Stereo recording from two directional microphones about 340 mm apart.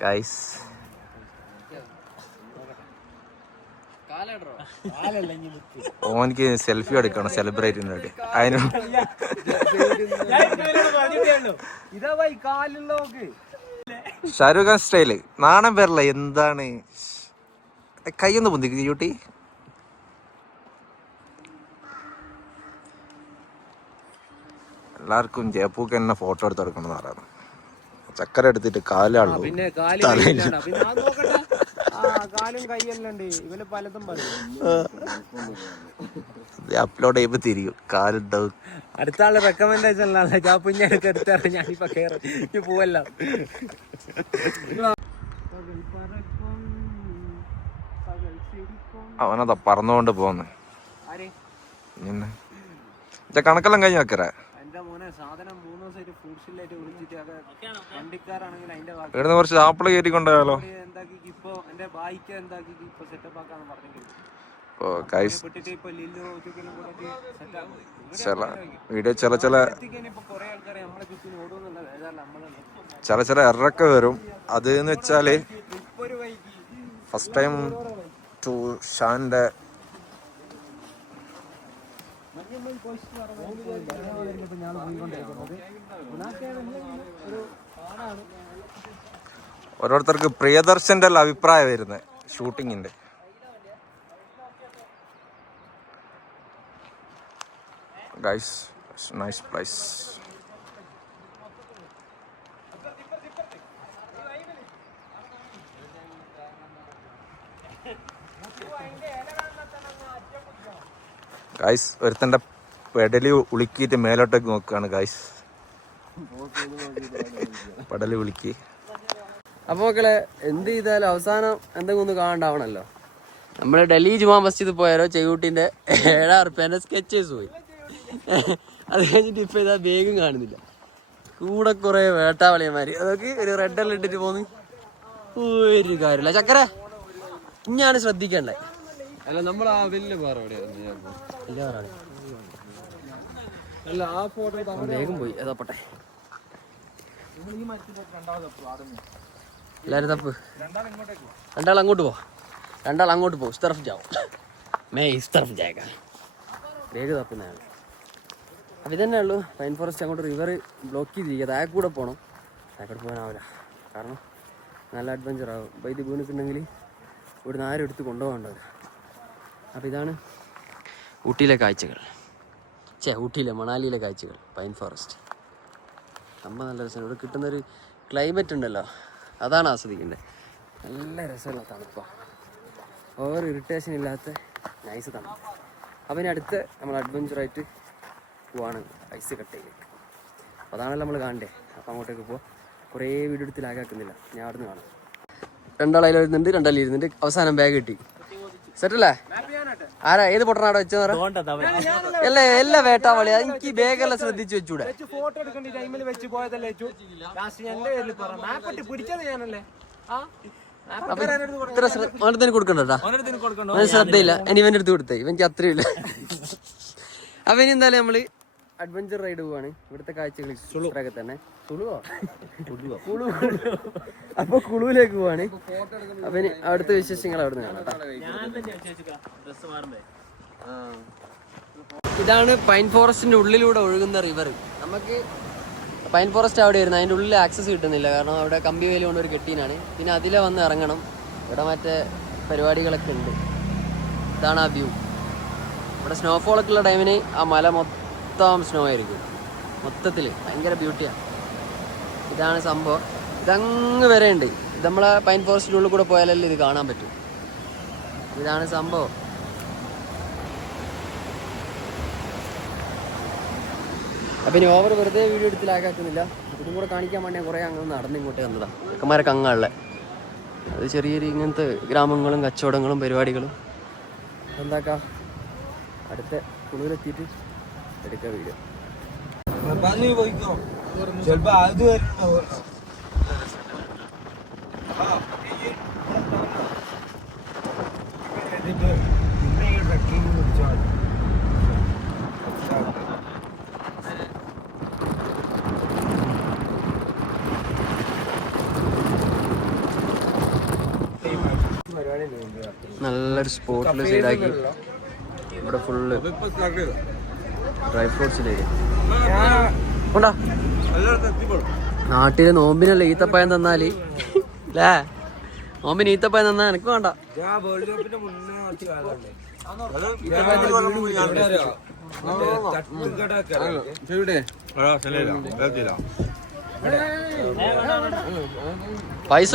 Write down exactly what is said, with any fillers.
Guys ഓനിക്ക് selfie എടുക്കണം celebrate ചെയ്യുന്നത്. അതിന് ഷാരൂഖ് ഖാൻ സ്റ്റൈല് നാണം വരില്ല. എന്താണ് കൈയൊന്ന് പൊന്തിക്ക് യൂട്ടി. എല്ലാവർക്കും ജയപ്പൂക്ക് തന്നെ ഫോട്ടോ എടുത്ത് എടുക്കണം എന്നാണ്. ചക്കര എടുത്തിട്ട് കാലാണല്ലോ അപ്ലോഡ് ചെയ്യുമ്പോ തിരിയും കാലുണ്ടാവും. അടുത്ത ആള് റെക്കമെൻഡേഷൻ ഞാനിപ്പോ കേറി പോവല്ലോ. അവനതാ പറന്നുകൊണ്ട് പോന്ന്. കണക്കെല്ലാം കഴിഞ്ഞ വെക്കറ ഇവിടുന്ന് കുറച്ച് ആപ്പിള് കയറ്റിക്കൊണ്ടായാലോ. വീഡിയോ ചില ചില ചില ചില എറൊക്കെ വരും. അത് എന്ന് വെച്ചാല് ഫസ്റ്റ് ടൈം ടു ഷാന്റെ ഓരോരുത്തർക്ക് പ്രിയദർശന്റെ അഭിപ്രായം വരുന്നത് ഷൂട്ടിങ്ങിന്റെ. Guys nice place. ഗൈസ് ഒരുത്തന്റെ പെടലി ഉളുക്കിയിട്ട് മേലോട്ടേക്ക് നോക്കുകയാണ് ഗൈസ്. പെടലി ഉളുക്കി. അപ്പൊ മക്കളെ എന്ത് ചെയ്താലും അവസാനം എന്തെങ്കിലും ഒന്ന് കാണണ്ടാവണല്ലോ. നമ്മള് ഡൽഹി ജുമാ മസ്ജിദ് പോയാലോ ചെയ്യൂട്ടിന്റെ ഏഴായിരം റുപ്യേന്റെ സ്കെച്ചേഴ്സ് പോയി. അത് കഴിഞ്ഞിട്ട് ഇപ്പൊ ഇതാ ബേഗും കാണുന്നില്ല. കൂടെ കുറെ വേട്ടാവളിയന്മാര് അതൊക്കെ ഒരു റെഡ് എല്ലാം ഇട്ടിട്ട് പോന്ന് ഒരു കാര്യമില്ല. ചക്കര ഇഞ്ഞാണ് ശ്രദ്ധിക്കണ്ടേ. അല്ല നമ്മൾ ആ വലിയ പാറ അല്ല ആ ഫോട്ടോ വേഗം പോയി. ഏതാ പോട്ടെ എല്ലാരും തപ്പ്. രണ്ടാൾ അങ്ങോട്ട് പോ രണ്ടാൾ അങ്ങോട്ട് പോ. Is തറഫ് Joao may is തറഫ് ജായേഗാ. വേഗം തപ്പുന്നതാണ്. അപ്പം ഇതന്നെ ഉള്ളൂ. പൈൻ ഫോറസ്റ്റ് അങ്ങോട്ട് റിവർ ബ്ലോക്ക് ചെയ്തിരിക്കുക. താഴെ കൂടെ പോകണം. താഴെ പോകാനാവില്ല. കാരണം നല്ല അഡ്വഞ്ചർ ആകും. വൈദ്യുതി വീണിട്ടുണ്ടെങ്കിൽ ഇവിടുന്ന് ആരും എടുത്ത് കൊണ്ടുപോകേണ്ടത്. അപ്പം ഇതാണ് ഊട്ടിയിലെ കാഴ്ചകൾ. ചേ ഊട്ടിയിലെ മണാലിയിലെ കാഴ്ചകൾ, പൈൻ ഫോറസ്റ്റ്. നമ്മൾ നല്ല രസമാണ്. ഇവിടെ കിട്ടുന്നൊരു ക്ലൈമറ്റ് ഉണ്ടല്ലോ, അതാണ് ആസ്വദിക്കേണ്ടത്. നല്ല രസമുള്ള തണുപ്പാണ്, ഓവർ ഇറിറ്റേഷൻ ഇല്ലാത്ത നൈസ് തണുപ്പ്. അപ്പം ഇനി അടുത്ത് നമ്മൾ അഡ്വഞ്ചറായിട്ട് പോവാണ് ഐസ് കട്ടയിലേക്ക്. അപ്പോൾ അതാണല്ലോ നമ്മൾ കാണണ്ടേ. അപ്പം അങ്ങോട്ടേക്ക് പോവാം. കുറേ വീഡിയോ എടുത്ത് ലാഗാക്കുന്നില്ല, ഞാൻ അവിടെ നിന്ന് കാണാം. രണ്ടാളതിൽ വരുന്നുണ്ട്, രണ്ടാളിൽ ഇരുന്നുണ്ട്. അവസാനം ബാഗ് കിട്ടി. സെറ്റല്ലേ? ആരാ ഏത് പൊട്ടനാടെ വെച്ചത്? അല്ലേ എല്ലാ വേട്ടാവളി. എനിക്ക് ബാഗെല്ലാം ശ്രദ്ധിച്ചു വെച്ചൂടെ? ഫോട്ടോ എടുക്കേണ്ട ടൈമിൽ വെച്ച് പോയതല്ലേ. ഇത്ര ഓണത്തിന് കൊടുക്കണ്ടോ? ശ്രദ്ധയില്ല. ഇനി ഇവന്റെ അടുത്ത് കൊടുത്തേ, ഇവനിക്ക് അത്രയില്ല. അപ്പൊ ഇനി എന്തായാലും നമ്മള് അഡ്വഞ്ചർ റൈഡ് പോവാണ്. ഇവിടുത്തെ കാഴ്ചകൾ ഇത്രയൊക്കെ തന്നെ. കുളുവോ കുളു അപ്പൊ കുളുവിലേക്ക് പോവാണ്. അപ്പൊ ഇനി അവിടുത്തെ വിശേഷങ്ങൾ അവിടെ നിന്ന് കാണാം. ഇതാണ് പൈൻ ഫോറസ്റ്റിന്റെ ഉള്ളിലൂടെ ഒഴുകുന്ന റിവർ. നമുക്ക് പൈൻ ഫോറസ്റ്റ് അവിടെ വരുന്നത്, അതിൻ്റെ ഉള്ളിൽ ആക്സസ് കിട്ടുന്നില്ല, കാരണം അവിടെ കമ്പി വേലി കൊണ്ട് ഒരു കെട്ടീനാണ്. പിന്നെ അതിലെ വന്ന് ഇറങ്ങണം. ഇവിടെ മറ്റേ പരിപാടികളൊക്കെ ഉണ്ട്. ഇതാണ് ആ വ്യൂ. ഇവിടെ സ്നോഫോളൊക്കെ ഉള്ള ടൈമിന് ആ മല മൊത്തം സ്നോ ആയിരിക്കും, മൊത്തത്തിൽ ഭയങ്കര ബ്യൂട്ടിയാണ്. ഇതാണ് സംഭവം. ഇതങ്ങ് വരെ ഉണ്ട്. ഇത് നമ്മളെ പൈൻ ഫോറസ്റ്റിൻ്റെ ഉള്ളിൽ കൂടെ പോയാലല്ലേ ഇത് കാണാൻ പറ്റും. ഇതാണ് സംഭവം. അപ്പം ഇനി ഓവർ വെറുതെ വീഡിയോ എടുത്ത് ലാഗാക്കുന്നില്ല. ഇതും കൂടെ കാണിക്കാൻ വേണ്ടി കുറേ അങ്ങ് നടന്ന് ഇങ്ങോട്ടേ വന്നതാണ്. ചെക്കന്മാരൊക്കെ അങ്ങാളെ അത് ചെറിയൊരു ഇങ്ങനത്തെ ഗ്രാമങ്ങളും കച്ചവടങ്ങളും പരിപാടികളും. എന്താക്കാം, അടുത്ത കുളിരെത്തിയിട്ട് എടുക്കാം വീഡിയോ. നല്ലൊരു സ്പോട്ടിൽ സൈഡാക്കി ഇവിടെ ഫുള്ള് ഡ്രൈ ഫ്രൂട്ട്സിലേക്ക് കൊണ്ടാ. നാട്ടില് നോമ്പിനല്ലേ ഈത്തപ്പഴം തന്നാല് അല്ലേ? നോമ്പിന് ഈത്തപ്പഴം തന്നാ എനിക്ക് വേണ്ട. പൈസ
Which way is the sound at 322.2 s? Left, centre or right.
Centre.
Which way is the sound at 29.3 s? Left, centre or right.
Left.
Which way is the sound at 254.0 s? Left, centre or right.
Centre.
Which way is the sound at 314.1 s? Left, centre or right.
Centre.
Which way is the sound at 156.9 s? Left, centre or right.
Centre.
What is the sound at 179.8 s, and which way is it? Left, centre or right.
Speech, right.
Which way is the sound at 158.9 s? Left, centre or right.
Centre.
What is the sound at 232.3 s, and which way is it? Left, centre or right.
Speech, centre.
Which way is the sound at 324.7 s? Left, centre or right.
Left.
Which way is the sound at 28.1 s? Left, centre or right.
Centre.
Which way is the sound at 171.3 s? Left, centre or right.
Right.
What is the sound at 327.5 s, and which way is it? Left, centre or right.
Speech, left.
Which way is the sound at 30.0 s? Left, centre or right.
Centre.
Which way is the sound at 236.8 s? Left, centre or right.
Centre.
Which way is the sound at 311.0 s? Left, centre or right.
Left.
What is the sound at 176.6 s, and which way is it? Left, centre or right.
Speech, centre.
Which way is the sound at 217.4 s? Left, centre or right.
Left.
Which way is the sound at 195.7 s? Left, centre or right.
Centre.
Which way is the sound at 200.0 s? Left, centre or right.
Centre.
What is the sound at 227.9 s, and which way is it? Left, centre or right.
Speech, centre.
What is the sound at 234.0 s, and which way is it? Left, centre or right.
Speech, centre.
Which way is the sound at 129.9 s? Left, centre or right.
Right.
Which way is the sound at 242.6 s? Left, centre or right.
Centre.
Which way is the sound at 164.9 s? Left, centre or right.
Centre.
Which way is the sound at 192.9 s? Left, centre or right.
Centre.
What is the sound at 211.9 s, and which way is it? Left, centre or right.
A man's voice, centre.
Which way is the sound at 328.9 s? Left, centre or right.
Centre.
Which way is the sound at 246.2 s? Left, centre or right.
Centre.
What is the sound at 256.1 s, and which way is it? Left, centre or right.
A man's voice, right.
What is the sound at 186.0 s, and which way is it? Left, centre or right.
Speech, centre.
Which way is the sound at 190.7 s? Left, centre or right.
Centre.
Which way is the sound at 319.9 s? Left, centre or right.
Centre.